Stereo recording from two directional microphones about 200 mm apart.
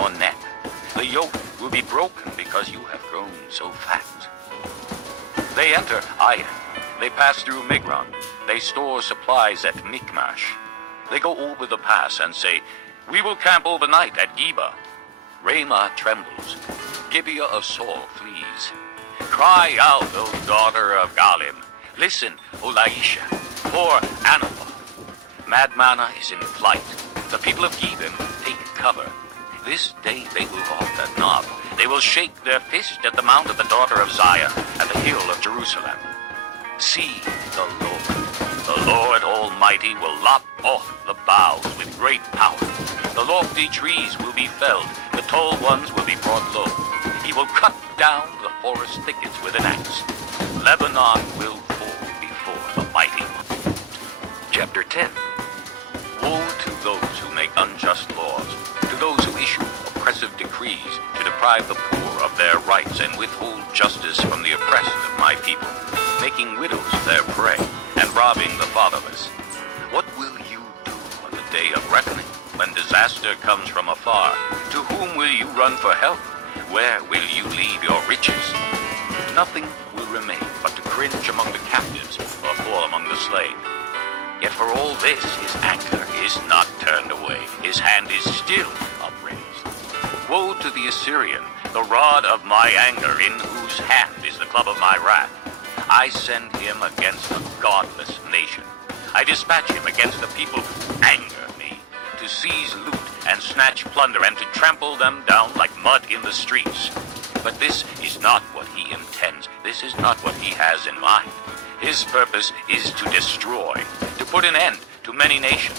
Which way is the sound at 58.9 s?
40° right (ahead or behind).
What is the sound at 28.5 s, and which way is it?
Music, 40° right (ahead or behind).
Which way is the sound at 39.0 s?
40° right (ahead or behind).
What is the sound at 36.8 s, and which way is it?
Speech, 40° right (ahead or behind).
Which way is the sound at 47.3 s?
35° right (ahead or behind).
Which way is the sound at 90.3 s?
40° right (ahead or behind).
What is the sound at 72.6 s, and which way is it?
Speech, 40° right (ahead or behind).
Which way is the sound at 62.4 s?
35° right (ahead or behind).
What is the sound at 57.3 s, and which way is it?
Music, 35° right (ahead or behind).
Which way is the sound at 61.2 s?
35° right (ahead or behind).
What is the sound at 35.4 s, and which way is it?
Speech, 40° right (ahead or behind).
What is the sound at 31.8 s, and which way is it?
Speech, 40° right (ahead or behind).